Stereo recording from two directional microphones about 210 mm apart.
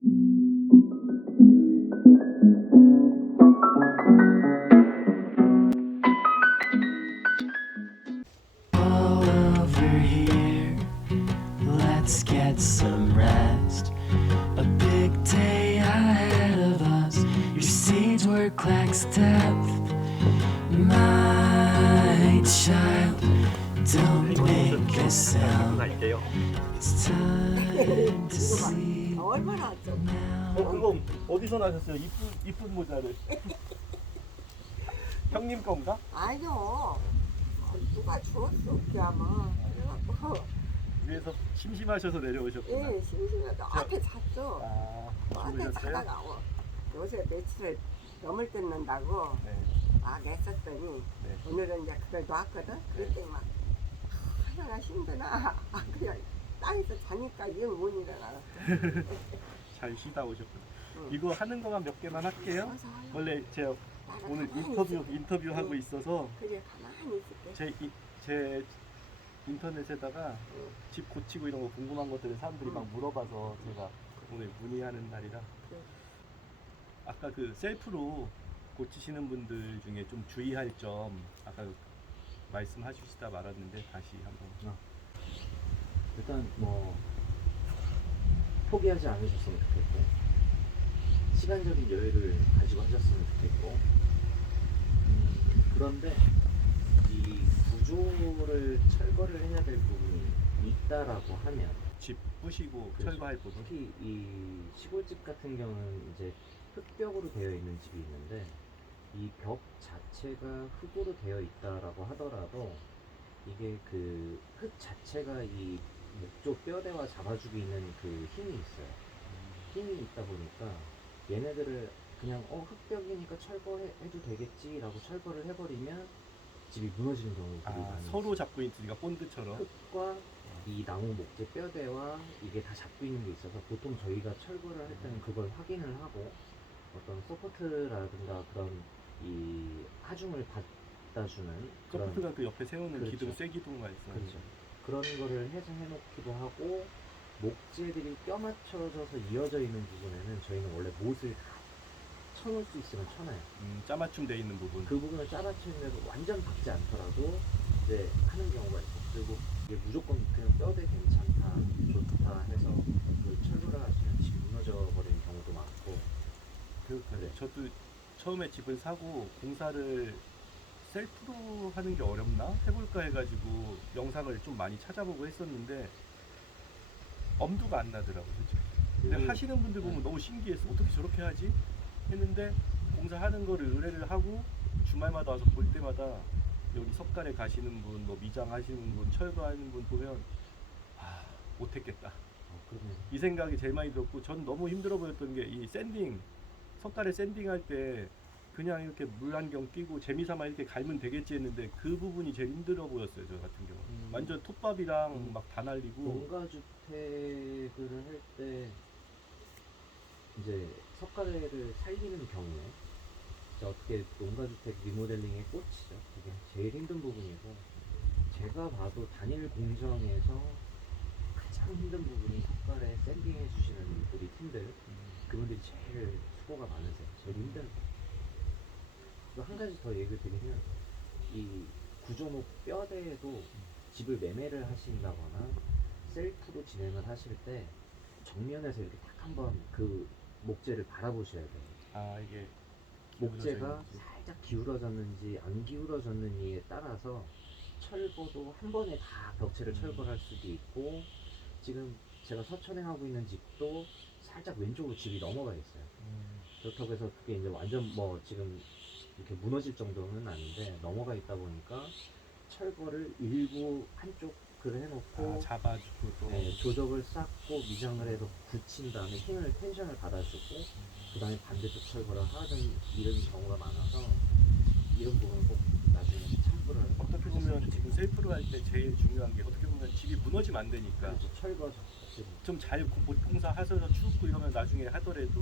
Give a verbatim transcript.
Let's get some rest. A big day ahead of us. Your stage work lacks depth. My child, don't make a sound. It's time to sleep now. 그거 어디서 나셨어요? 이쁜 이쁜 모자를. 형님 건가? 아니요. 누가 주웠어, 그야마. 위에서 심심하셔서 내려오셨구나. 예, 심심하다. 저... 앞에 잤죠. 아, 앞에 자다가 어, 요새 며칠을 넘을 뜯는다고 네. 막 애썼더니 네. 오늘은 이제 그래도 왔거든. 그랬더니 네. 막 하여나 힘드나. 아, 그냥 땅에서 자니까 영 못 일어나. 잘 쉬다 오셨구나. 응. 이거 하는 거만 몇 개만 할게요. 서서 원래 제가 오늘 인터뷰 있을게. 인터뷰 하고 응. 있어서 그래 가만히 있을게. 제, 이, 제 인터넷에다가 응. 집 고치고 이런 거 궁금한 것들을 사람들이 응. 막 물어봐서 제가 오늘 문의하는 날이라 응. 아까 그 셀프로 고치시는 분들 중에 좀 주의할 점 아까 말씀하시다 말았는데 다시 한번 어. 일단 뭐 포기하지 않으셨으면 좋겠고 시간적인 여유를 가지고 하셨으면 좋겠고 음, 그런데 이 구조를 철거를 해야 될 부분이 있다라고 하면 집 부시고 그렇죠. 철거할 부분 특히 이 시골집 같은 경우는 이제 흙벽으로 되어 있는 집이 있는데 이 벽 자체가 흙으로 되어 있다라고 하더라도 이게 그 흙 자체가 이 목조 뼈대와 잡아주고 있는 그 힘이 있어요. 힘이 있다 보니까 얘네들을 그냥 어 흙벽이니까 철거해도 되겠지라고 철거를 해버리면 집이 무너지는 경우가 아, 많이 서로 있어요. 잡고 있으니까 본드처럼 흙과 이 나무 목재 뼈대와 이게 다 잡고 있는 게 있어서 보통 저희가 철거를 할 때는 그걸 확인을 하고 어떤 서포트라든가 그런 이 하중을 받아주는 서포트가 그 옆에 세우는 그렇죠. 기둥 쇠기둥가 있어요. 그렇죠. 그런 거를 해서 해놓기도 하고 목재들이 껴 맞춰져서 이어져 있는 부분에는 저희는 원래 못을 다 쳐놓을 수 있으면 쳐놔요. 음, 짜맞춤 돼 있는 부분. 그 부분을 짜맞추는데도 완전 박지 않더라도 이제 하는 경우가 있고 그리고 이게 무조건 그냥 뼈대 괜찮다, 좋다 해서 그 철거를 하시면 집이 무너져 버리는 경우도 많고. 그, 그래. 저도 처음에 집을 사고 공사를 셀프로 하는 게 어렵나? 해볼까 해가지고 영상을 좀 많이 찾아보고 했었는데 엄두가 안 나더라고 솔직히. 근데 음. 하시는 분들 보면 네. 너무 신기했어. 어떻게 저렇게 하지? 했는데 공사하는 거를 의뢰를 하고 주말마다 와서 볼 때마다 여기 석가래 가시는 분, 뭐 미장 하시는 분, 철거하는 분 보면 아 못했겠다. 어, 이 생각이 제일 많이 들었고 전 너무 힘들어 보였던 게 이 샌딩 석가래 샌딩 할 때 그냥 이렇게 물 한 겸 끼고 재미삼아 이렇게 갈면 되겠지 했는데 그 부분이 제일 힘들어 보였어요 저 같은 경우. 음. 완전 톱밥이랑 음. 막 다 날리고. 농가주택을 할 때 이제 석가래를 살리는 경우에 이제 어떻게 농가주택 리모델링의 꽃이죠. 그게 제일 힘든 부분이고 제가 봐도 단일 공정에서 가장 힘든 부분이 석가래 샌딩 해주시는 우리 팀들 음. 그분들이 제일 수고가 많으세요. 제일 힘든. 한 가지 더 얘기를 드리면 이 구조목 뼈대에도 집을 매매를 하신다거나 셀프로 진행을 하실 때 정면에서 이렇게 딱 한번 그 목재를 바라보셔야 돼요. 아 이게 목재가 살짝 기울어졌는지 안 기울어졌는지에 따라서 철거도 한 번에 다 벽체를 음. 철거할 수도 있고 지금 제가 서천에 하고 있는 집도 살짝 왼쪽으로 집이 넘어가 있어요. 음. 그렇다고 해서 그게 이제 완전 뭐 지금 이렇게 무너질 정도는 아닌데 넘어가 있다 보니까 철거를 일부 한쪽 그 해놓고 아, 잡아주고 또 네, 조적을 쌓고 미장을 해서 붙인 다음에 힘을 텐션을 받아주고 음. 그 다음에 반대쪽 철거를 하는 이런 경우가 많아서 이런 부분은 꼭 나중에 참고를 어떻게 보면 지금 셀프로 할 때 제일 중요한 게 어떻게 보면 집이 무너지면 안 되니까 그렇죠. 철거 좀 잘 공사하셔서 추고 이러면 나중에 하더라도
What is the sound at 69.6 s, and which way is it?
Speech, 5° right (ahead or behind).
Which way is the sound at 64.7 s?
10° right (ahead or behind).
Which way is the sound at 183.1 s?
5° right (ahead or behind).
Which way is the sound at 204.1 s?
5° right (ahead or behind).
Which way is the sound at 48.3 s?
20° right (ahead or behind).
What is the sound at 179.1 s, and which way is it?
Speech, 10° right (ahead or behind).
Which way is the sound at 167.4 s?
5° right (ahead or behind).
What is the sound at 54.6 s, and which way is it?
Speech, 20° right (ahead or behind).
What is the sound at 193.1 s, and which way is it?
Speech, 5° right (ahead or behind).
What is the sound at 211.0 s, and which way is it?
Speech, 5° left (ahead or behind).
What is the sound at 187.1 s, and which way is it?
Speech, 5° right (ahead or behind).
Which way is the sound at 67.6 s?
10° right (ahead or behind).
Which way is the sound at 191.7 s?
5° right (ahead or behind).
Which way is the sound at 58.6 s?
5° right (ahead or behind).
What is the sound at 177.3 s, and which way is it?
Speech, 5° right (ahead or behind).